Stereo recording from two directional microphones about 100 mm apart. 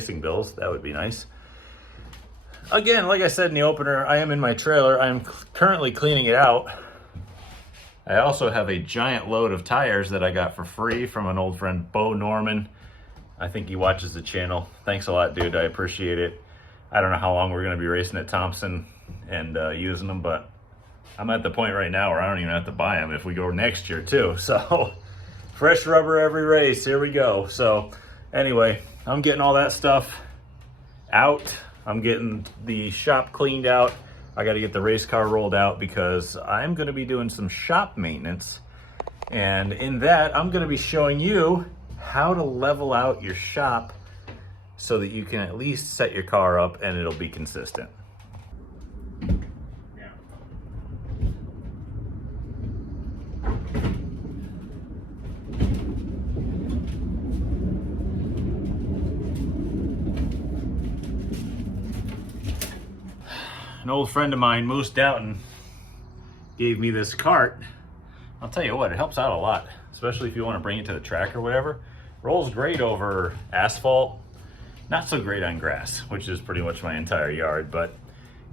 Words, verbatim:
bills. That would be nice. Again, like I said in the opener, I am in my trailer. I am currently cleaning it out. I also have a giant load of tires that I got for free from an old friend, Bo Norman. I think he watches the channel. Thanks a lot, dude. I appreciate it. I don't know how long we're going to be racing at Thompson and uh, using them, but I'm at the point right now where I don't even have to buy them if we go next year too. So fresh rubber every race. Here we go. So anyway, I'm getting all that stuff out. I'm getting the shop cleaned out. I got to get the race car rolled out because I'm going to be doing some shop maintenance. And in that, I'm going to be showing you how to level out your shop so that you can at least set your car up and it'll be consistent. An old friend of mine, Moose Doughton, gave me this cart. I'll tell you what, it helps out a lot, especially if you want to bring it to the track or whatever. Rolls great over asphalt, not so great on grass, which is pretty much my entire yard, but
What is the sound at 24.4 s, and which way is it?
Speech, 40° right (ahead or behind).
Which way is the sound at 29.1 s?
45° right (ahead or behind).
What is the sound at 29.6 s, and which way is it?
Speech, 20° right (ahead or behind).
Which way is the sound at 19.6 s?
20° right (ahead or behind).